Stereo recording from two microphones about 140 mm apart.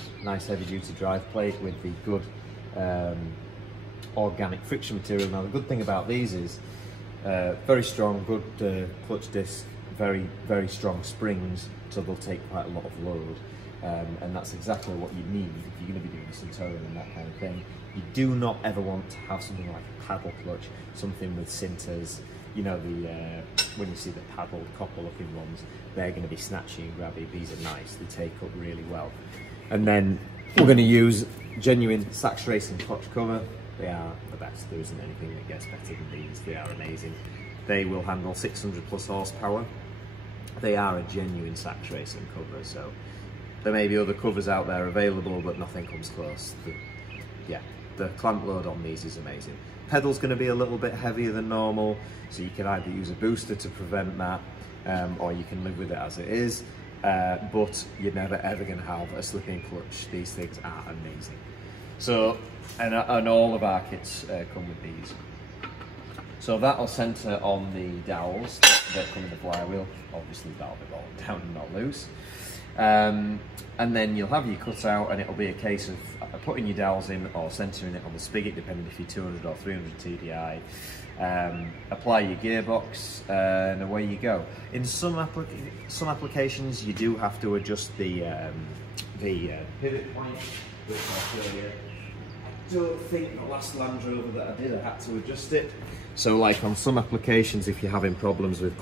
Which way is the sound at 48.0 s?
25° left (ahead or behind).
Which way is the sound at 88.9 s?
90° left.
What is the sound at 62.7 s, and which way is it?
A man's voice, 5° left (ahead or behind).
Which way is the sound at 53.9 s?
20° left (ahead or behind).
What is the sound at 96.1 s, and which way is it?
A man's voice, 90° left.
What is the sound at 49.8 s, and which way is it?
A man's voice, 35° left (ahead or behind).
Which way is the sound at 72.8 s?
15° left (ahead or behind).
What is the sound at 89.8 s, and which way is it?
A man's voice, 90° left.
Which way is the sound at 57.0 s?
20° left (ahead or behind).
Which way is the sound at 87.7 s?
20° left (ahead or behind).